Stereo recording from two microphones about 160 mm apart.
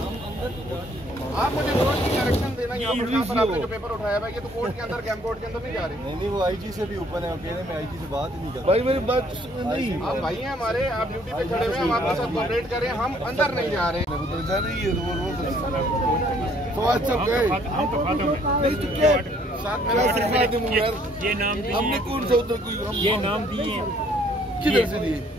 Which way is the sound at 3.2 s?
5° right (ahead or behind).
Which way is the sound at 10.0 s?
5° left (ahead or behind).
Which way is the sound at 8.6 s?
40° right (ahead or behind).